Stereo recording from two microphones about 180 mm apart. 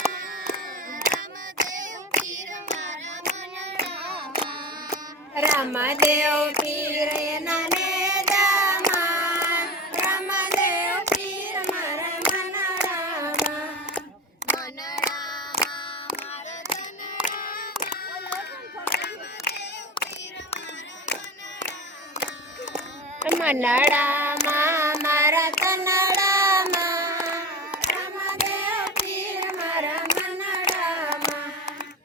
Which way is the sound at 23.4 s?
10° right (ahead or behind).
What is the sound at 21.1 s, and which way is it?
Music, 40° left (ahead or behind).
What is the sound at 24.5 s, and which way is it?
Child singing, 15° right (ahead or behind).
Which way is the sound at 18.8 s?
65° left (ahead or behind).